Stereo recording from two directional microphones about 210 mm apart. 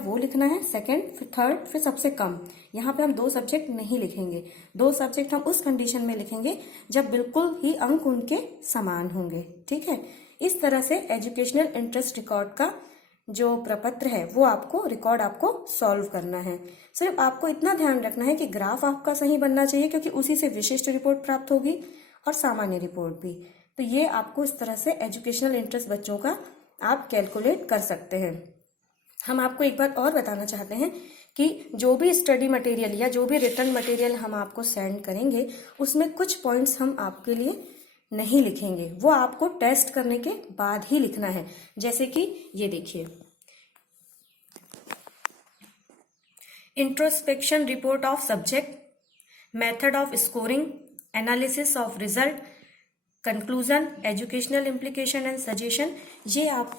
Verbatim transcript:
वो लिखना है, सेकंड, फिर थर्ड, फिर सबसे कम। यहाँ पे हम दो सब्जेक्ट नहीं लिखेंगे। दो सब्जेक्ट हम उस कंडीशन में लिखेंगे जब बिल्कुल ही अंक उनके समान होंगे। ठीक है, इस तरह से एजुकेशनल इंटरेस्ट रिकॉर्ड का जो प्रपत्र है वो आपको रिकॉर्ड आपको सॉल्व करना है। सिर्फ आपको इतना ध्यान रखना है कि ग्राफ आपका सही बनना चाहिए, क्योंकि उसी से विशिष्ट रिपोर्ट प्राप्त होगी और सामान्य रिपोर्ट भी। तो ये आपको इस तरह से एजुकेशनल इंटरेस्ट बच्चों का आप कैलकुलेट कर सकते हैं। हम आपको एक बात और बताना चाहते हैं कि जो भी स्टडी मटेरियल या जो भी रिटर्न मटेरियल हम आपको सेंड करेंगे उसमें कुछ पॉइंट्स हम आपके लिए नहीं लिखेंगे, वो आपको टेस्ट करने के बाद ही लिखना है। जैसे कि ये देखिए, introspection report of subject, method of scoring, analysis of result, conclusion, educational implication and suggestion, ये आपको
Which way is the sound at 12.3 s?
25° left (ahead or behind).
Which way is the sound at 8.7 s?
20° left (ahead or behind).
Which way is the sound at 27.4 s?
10° left (ahead or behind).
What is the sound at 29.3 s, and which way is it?
A woman's voice, 25° left (ahead or behind).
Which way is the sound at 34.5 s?
20° left (ahead or behind).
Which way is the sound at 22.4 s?
25° left (ahead or behind).